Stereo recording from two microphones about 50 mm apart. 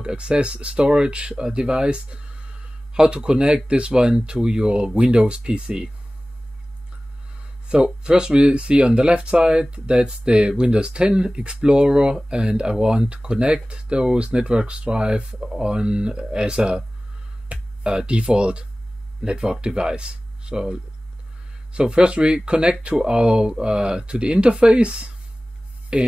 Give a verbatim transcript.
access storage uh, device, how to connect this one to your Windows P C. So first we see on the left side, that's the Windows ten Explorer, and I want to connect those network drive on as a, a default network device. So, so first we connect to our uh, to the interface.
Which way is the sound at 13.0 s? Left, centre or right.
Right.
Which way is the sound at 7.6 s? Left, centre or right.
Centre.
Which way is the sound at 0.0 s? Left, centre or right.
Centre.